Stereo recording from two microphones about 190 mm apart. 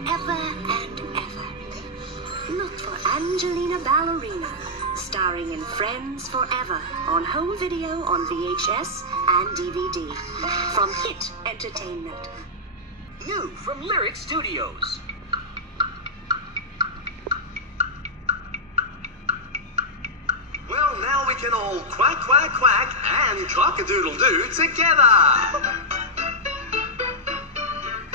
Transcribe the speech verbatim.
Ever and ever. Look for Angelina Ballerina, starring in Friends Forever, on home video, on V H S and D V D. From Hit Entertainment. New from Lyric Studios. Well, now we can all quack, quack, quack and cock-a-doodle-doo together.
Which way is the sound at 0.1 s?
25° right (ahead or behind).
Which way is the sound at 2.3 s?
30° right (ahead or behind).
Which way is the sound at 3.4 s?
30° right (ahead or behind).